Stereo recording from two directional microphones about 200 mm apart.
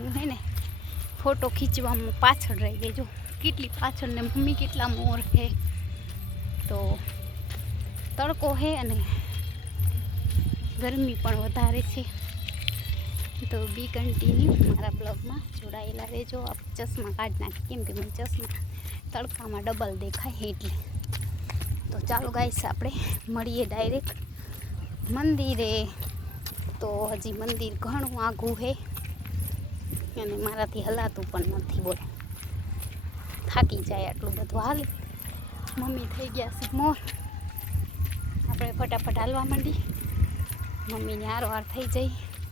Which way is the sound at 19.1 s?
5° left (ahead or behind).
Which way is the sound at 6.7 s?
25° left (ahead or behind).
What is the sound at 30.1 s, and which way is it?
Speech, centre (ahead or behind).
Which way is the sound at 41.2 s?
Centre (ahead or behind).